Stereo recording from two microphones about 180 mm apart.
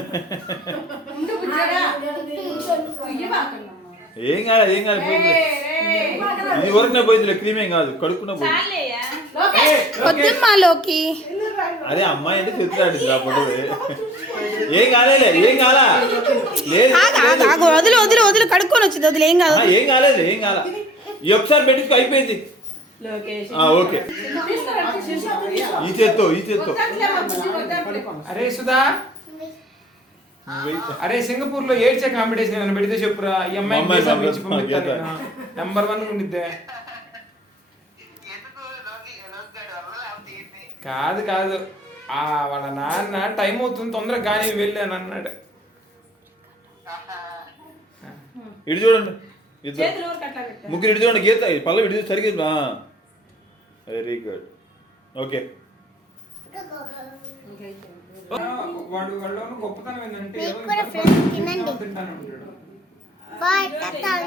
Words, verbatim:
ఏం కాదు ఏం కాదు ఇది వరకు పోయింది క్రీమ్ ఏం కాదు కడుక్కున్నా పోయింది. అరే అమ్మాయి అంటే చెప్తాడు ఏం కాలేదు ఏం కాలా వదిలి వదిలి వదిలి కడుక్కొని వచ్చింది వదిలి ఏం కాదు ఏం కాలేదు ఏం కాలా ఈ ఒకసారి పెట్టించుకో అయిపోయింది. ఓకే ఈ చేత్తో ఈ చేత్తో అరే సుధా అరే సింగపూర్ లో ఏడ్చే కాంపిటీషన్ ఏమైనా పెడితే చెప్పురా ఈ అమ్మాయి నెంబర్ వన్ ఉండిద్దే. కాదు కాదు ఆ వాళ్ళ నాన్న టైం అవుతుంది తొందరగా కానీ వెళ్ళాను అన్నాడు. ఇటు చూడండి ముగ్గురు ఇటు చూడండి గీత పల్లవి ఇటు సరిగ్గా వెరీ గుడ్ ఓకే. వాడు వాళ్ళ గొప్పతనం ఏంటంటే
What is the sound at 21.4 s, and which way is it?
Speech, 30° left (ahead or behind).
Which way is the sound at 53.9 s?
25° left (ahead or behind).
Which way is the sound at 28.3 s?
Centre (ahead or behind).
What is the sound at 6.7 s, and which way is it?
A man's voice, 30° left (ahead or behind).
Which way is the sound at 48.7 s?
25° left (ahead or behind).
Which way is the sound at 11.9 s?
30° left (ahead or behind).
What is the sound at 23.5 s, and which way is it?
Speech, 30° left (ahead or behind).